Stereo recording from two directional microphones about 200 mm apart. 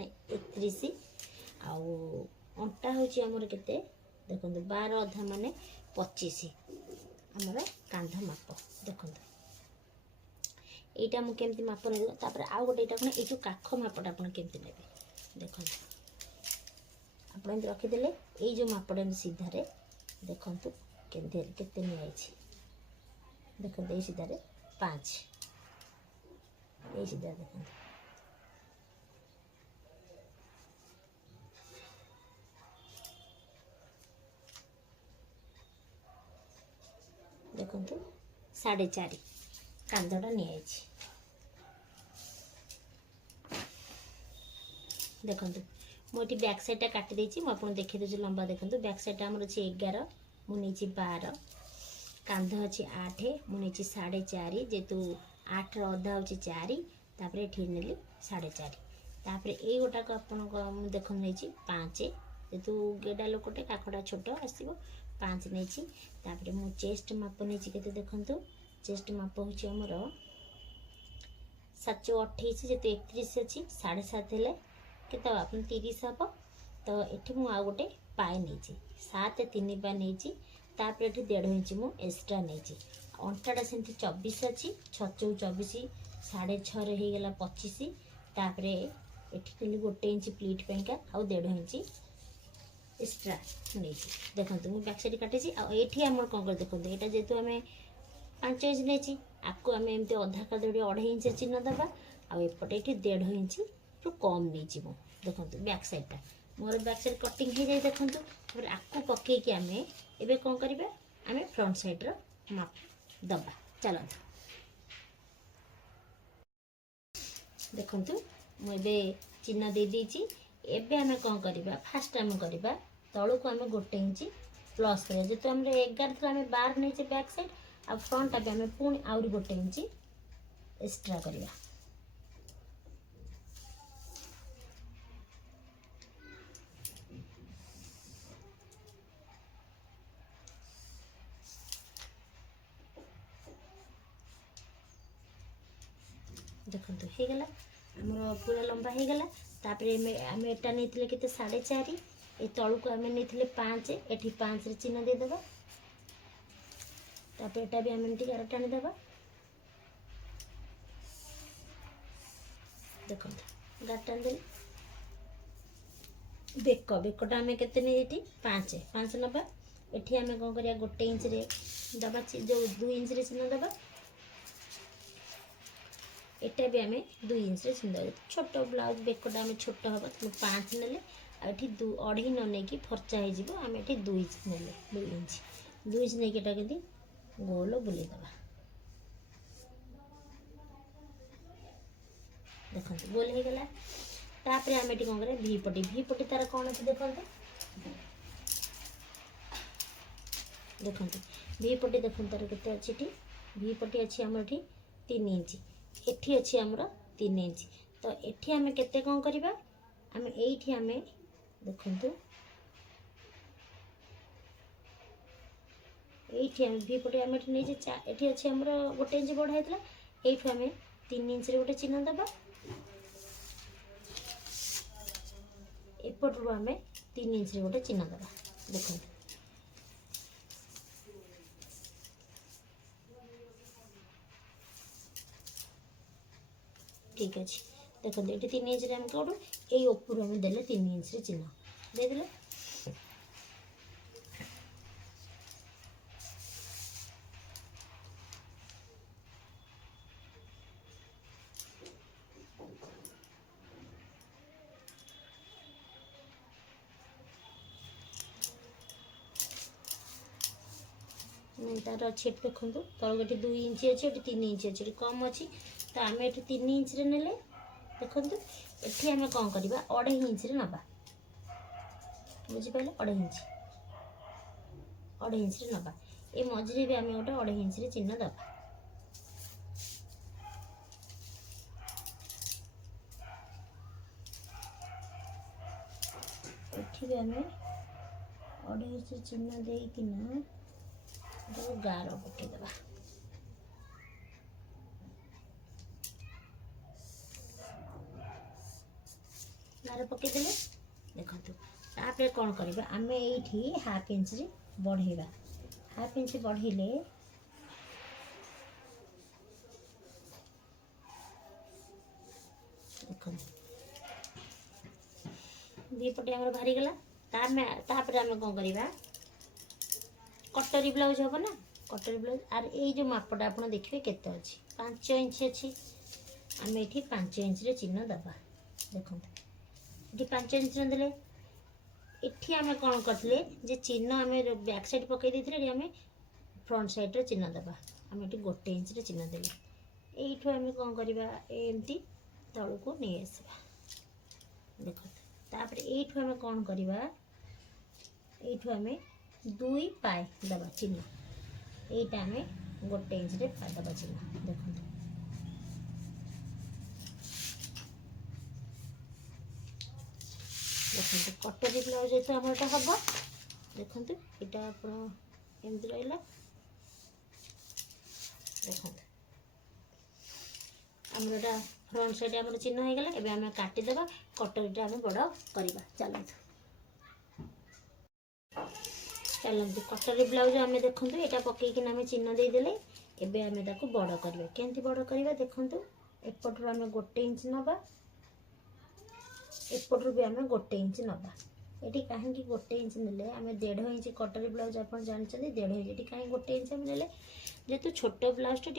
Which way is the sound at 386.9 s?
20° left (ahead or behind).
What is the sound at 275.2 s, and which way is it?
Speech, 25° left (ahead or behind).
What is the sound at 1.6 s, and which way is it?
Speech, 35° right (ahead or behind).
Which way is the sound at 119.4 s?
35° left (ahead or behind).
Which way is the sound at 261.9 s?
30° left (ahead or behind).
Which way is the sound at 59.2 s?
35° right (ahead or behind).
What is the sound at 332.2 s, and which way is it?
A woman's voice, 40° left (ahead or behind).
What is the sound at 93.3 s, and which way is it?
Speech, 40° right (ahead or behind).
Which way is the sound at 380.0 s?
30° left (ahead or behind).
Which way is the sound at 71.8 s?
30° right (ahead or behind).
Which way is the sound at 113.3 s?
40° right (ahead or behind).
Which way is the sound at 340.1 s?
30° left (ahead or behind).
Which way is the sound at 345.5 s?
35° left (ahead or behind).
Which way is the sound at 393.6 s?
20° left (ahead or behind).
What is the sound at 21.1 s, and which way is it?
Speech, 25° right (ahead or behind).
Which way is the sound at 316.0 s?
30° left (ahead or behind).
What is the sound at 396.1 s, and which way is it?
Speech, 20° left (ahead or behind).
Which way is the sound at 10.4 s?
30° right (ahead or behind).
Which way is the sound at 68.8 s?
30° right (ahead or behind).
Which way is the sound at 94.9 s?
40° right (ahead or behind).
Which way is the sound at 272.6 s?
20° left (ahead or behind).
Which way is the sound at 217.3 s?
30° left (ahead or behind).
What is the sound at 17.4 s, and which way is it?
Speech, 25° right (ahead or behind).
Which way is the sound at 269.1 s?
30° left (ahead or behind).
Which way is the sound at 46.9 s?
35° right (ahead or behind).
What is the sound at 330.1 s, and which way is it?
A woman's voice, 35° left (ahead or behind).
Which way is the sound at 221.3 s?
30° left (ahead or behind).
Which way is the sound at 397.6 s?
35° left (ahead or behind).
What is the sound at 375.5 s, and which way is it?
Speech, 50° left (ahead or behind).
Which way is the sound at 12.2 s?
20° right (ahead or behind).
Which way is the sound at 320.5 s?
25° left (ahead or behind).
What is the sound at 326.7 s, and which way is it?
A woman's voice, 30° left (ahead or behind).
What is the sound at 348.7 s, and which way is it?
Speech, 25° left (ahead or behind).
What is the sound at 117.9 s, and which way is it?
Speech, 35° left (ahead or behind).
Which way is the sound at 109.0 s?
35° right (ahead or behind).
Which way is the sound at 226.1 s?
25° left (ahead or behind).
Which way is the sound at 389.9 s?
20° left (ahead or behind).